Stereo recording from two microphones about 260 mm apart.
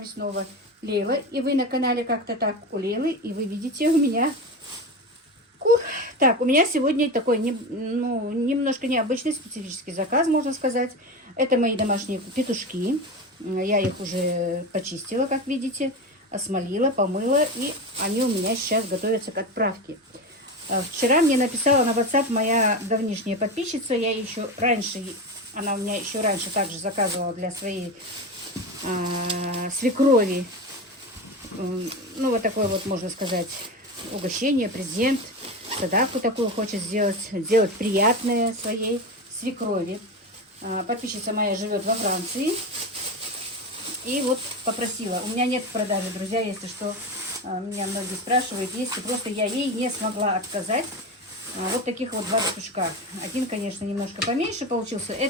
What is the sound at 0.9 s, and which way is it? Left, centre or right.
A woman's voice, right.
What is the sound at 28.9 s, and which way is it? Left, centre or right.
Speech, right.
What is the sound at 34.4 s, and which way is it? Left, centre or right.
Speech, right.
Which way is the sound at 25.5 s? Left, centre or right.
Right.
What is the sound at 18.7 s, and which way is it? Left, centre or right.
Speech, right.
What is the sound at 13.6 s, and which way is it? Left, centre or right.
Speech, right.